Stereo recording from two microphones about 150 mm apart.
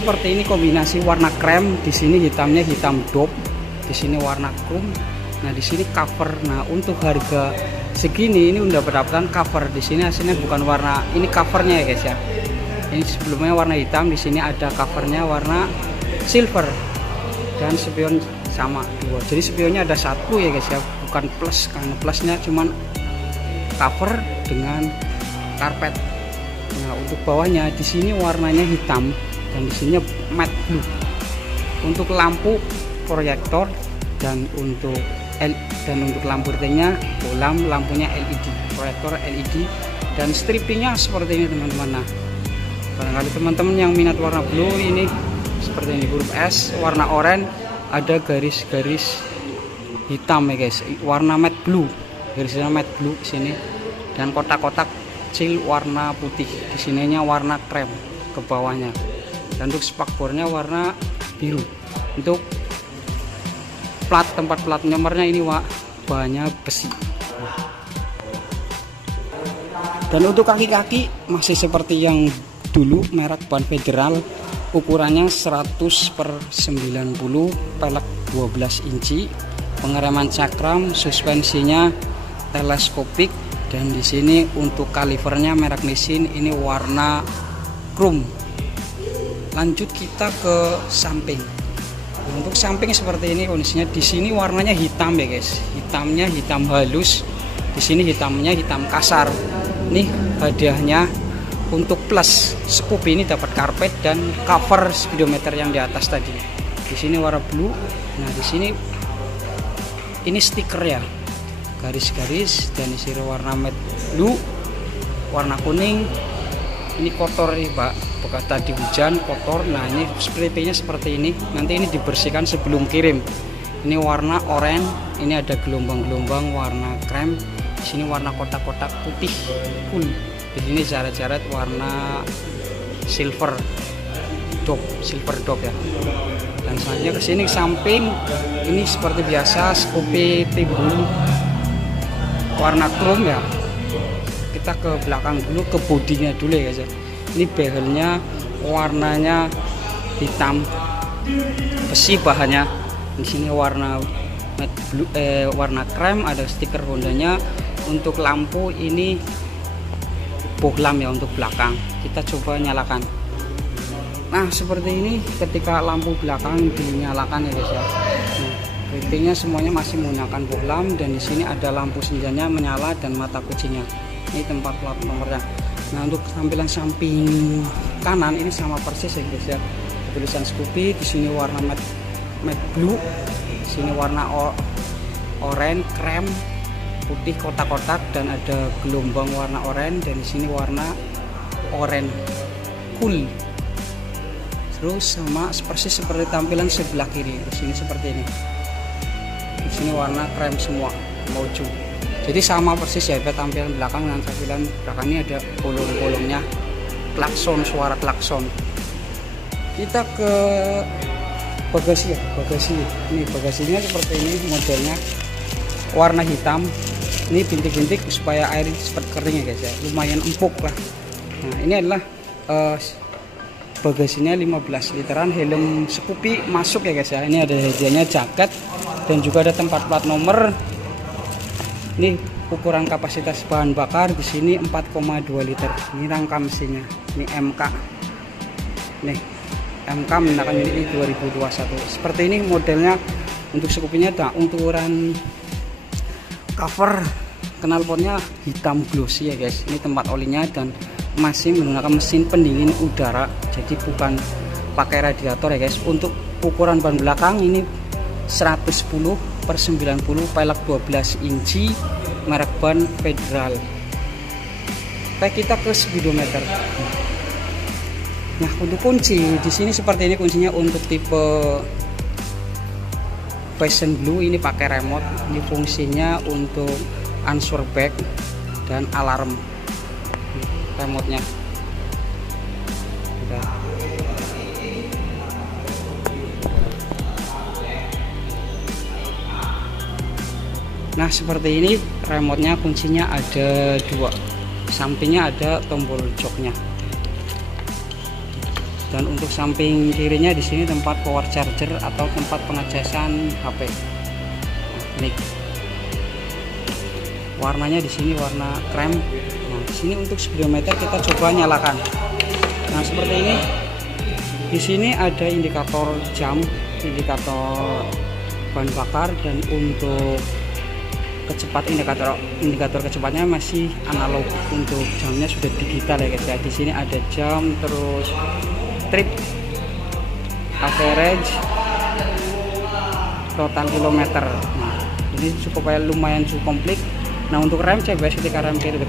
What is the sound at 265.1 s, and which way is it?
Speech, 15° right (ahead or behind).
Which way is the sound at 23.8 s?
Centre (ahead or behind).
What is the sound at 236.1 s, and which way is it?
Speech, 15° right (ahead or behind).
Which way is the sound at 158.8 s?
Centre (ahead or behind).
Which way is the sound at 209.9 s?
Centre (ahead or behind).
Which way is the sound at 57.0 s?
5° left (ahead or behind).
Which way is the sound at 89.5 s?
20° right (ahead or behind).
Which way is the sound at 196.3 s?
10° left (ahead or behind).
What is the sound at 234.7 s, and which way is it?
Speech, 20° right (ahead or behind).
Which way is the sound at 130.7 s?
Centre (ahead or behind).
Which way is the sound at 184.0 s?
20° left (ahead or behind).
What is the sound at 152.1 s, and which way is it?
Speech, centre (ahead or behind).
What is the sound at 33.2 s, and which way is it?
Speech, 15° right (ahead or behind).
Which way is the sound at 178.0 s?
20° left (ahead or behind).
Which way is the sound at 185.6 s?
10° left (ahead or behind).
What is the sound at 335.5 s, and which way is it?
Speech, 15° right (ahead or behind).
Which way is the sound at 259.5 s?
5° right (ahead or behind).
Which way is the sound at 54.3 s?
15° left (ahead or behind).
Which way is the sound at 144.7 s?
Centre (ahead or behind).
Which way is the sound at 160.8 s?
Centre (ahead or behind).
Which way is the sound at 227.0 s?
25° right (ahead or behind).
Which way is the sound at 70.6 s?
50° right (ahead or behind).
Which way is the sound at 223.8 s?
15° left (ahead or behind).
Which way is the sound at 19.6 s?
5° right (ahead or behind).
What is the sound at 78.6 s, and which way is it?
A man's voice, 40° right (ahead or behind).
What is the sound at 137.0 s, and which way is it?
Speech, 10° right (ahead or behind).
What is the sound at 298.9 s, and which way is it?
Speech, centre (ahead or behind).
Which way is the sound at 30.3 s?
Centre (ahead or behind).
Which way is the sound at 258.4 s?
20° right (ahead or behind).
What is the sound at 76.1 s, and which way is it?
A man's voice, 30° right (ahead or behind).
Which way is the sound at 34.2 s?
Centre (ahead or behind).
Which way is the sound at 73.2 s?
40° right (ahead or behind).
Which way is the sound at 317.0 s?
Centre (ahead or behind).